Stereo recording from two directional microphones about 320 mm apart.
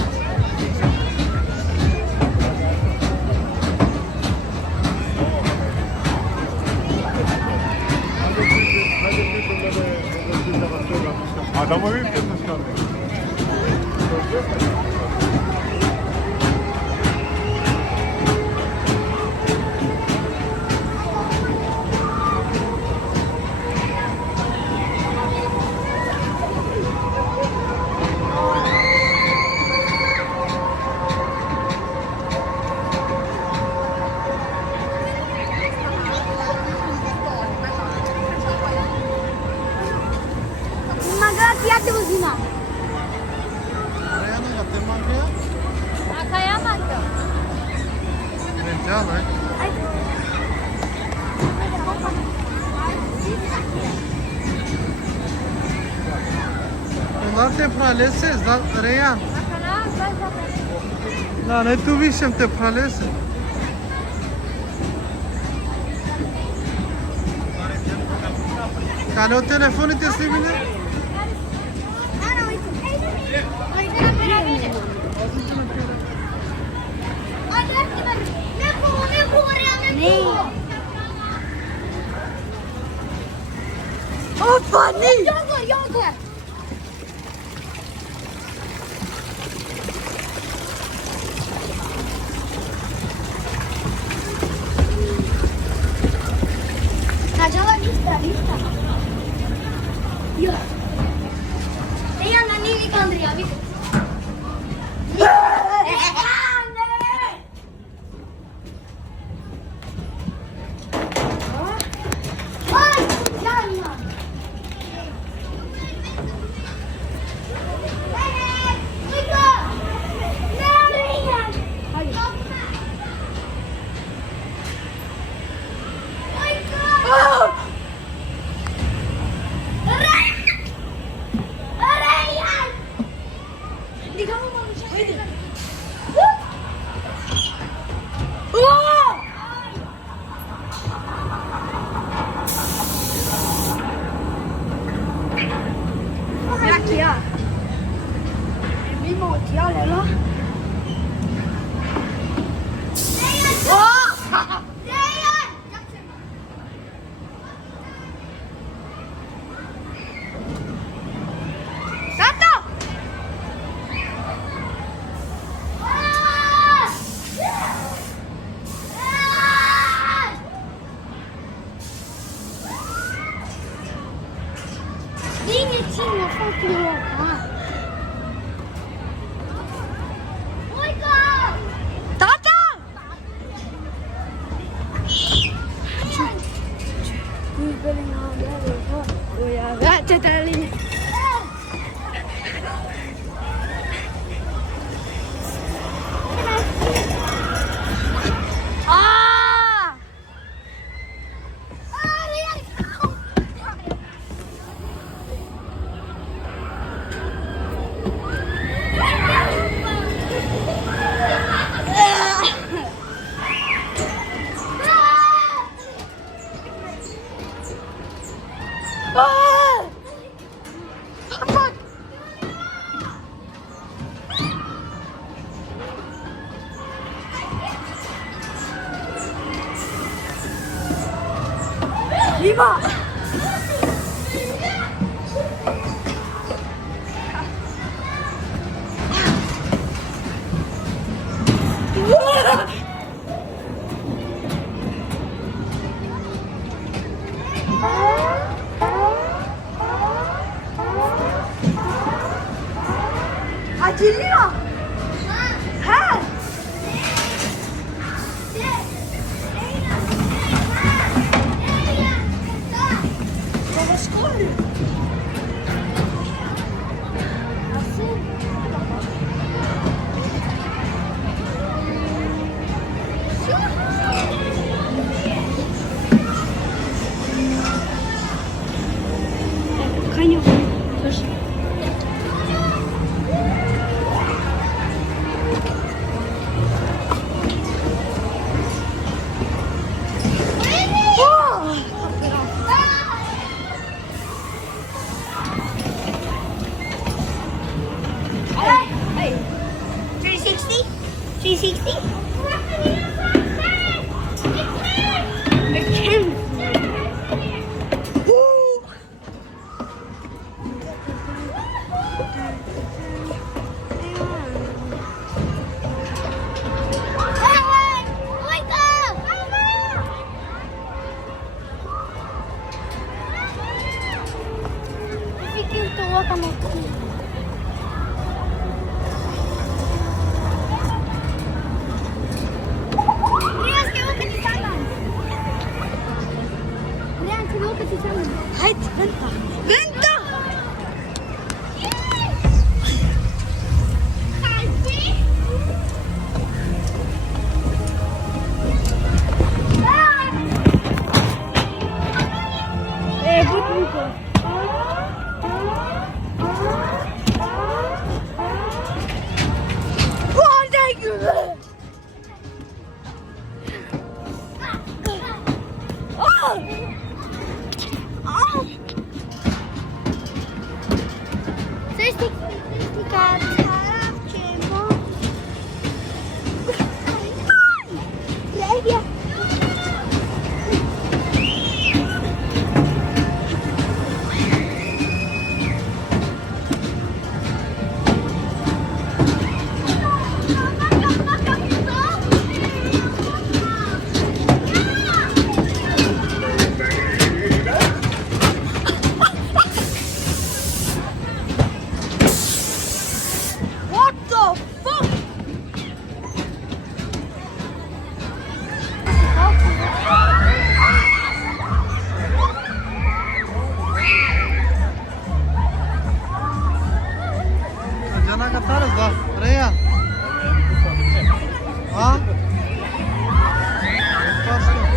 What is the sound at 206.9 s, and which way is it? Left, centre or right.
Vehicle, centre.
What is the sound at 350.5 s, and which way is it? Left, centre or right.
Music, centre.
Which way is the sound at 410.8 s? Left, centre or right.
Centre.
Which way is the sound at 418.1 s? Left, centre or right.
Centre.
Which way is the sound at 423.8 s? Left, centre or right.
Centre.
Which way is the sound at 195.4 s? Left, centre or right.
Centre.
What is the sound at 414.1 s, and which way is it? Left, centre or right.
Music, centre.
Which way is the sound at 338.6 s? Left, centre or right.
Centre.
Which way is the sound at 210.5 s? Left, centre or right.
Centre.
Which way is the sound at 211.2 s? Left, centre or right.
Centre.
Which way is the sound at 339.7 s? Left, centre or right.
Right.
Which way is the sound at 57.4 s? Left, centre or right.
Centre.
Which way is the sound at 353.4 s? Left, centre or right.
Centre.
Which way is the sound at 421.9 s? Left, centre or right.
Centre.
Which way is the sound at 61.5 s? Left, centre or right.
Centre.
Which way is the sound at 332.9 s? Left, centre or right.
Centre.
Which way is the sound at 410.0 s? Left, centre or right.
Centre.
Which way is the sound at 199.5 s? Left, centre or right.
Centre.